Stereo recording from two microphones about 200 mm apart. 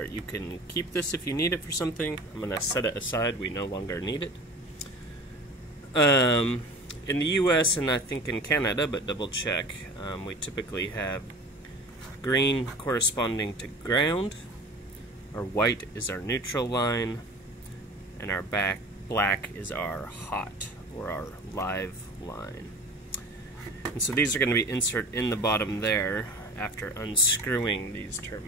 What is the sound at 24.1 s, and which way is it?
Speech, 15° left (ahead or behind).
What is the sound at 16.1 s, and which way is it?
Speech, 15° left (ahead or behind).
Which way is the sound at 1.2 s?
15° left (ahead or behind).